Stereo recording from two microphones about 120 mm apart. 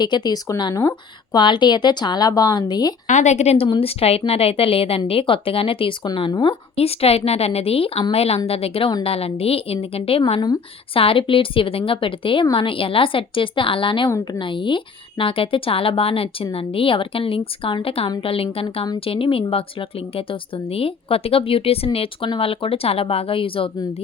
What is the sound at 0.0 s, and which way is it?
A woman's voice, 35° left (ahead or behind).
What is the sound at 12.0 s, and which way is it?
Speech, 45° left (ahead or behind).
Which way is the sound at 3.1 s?
80° left.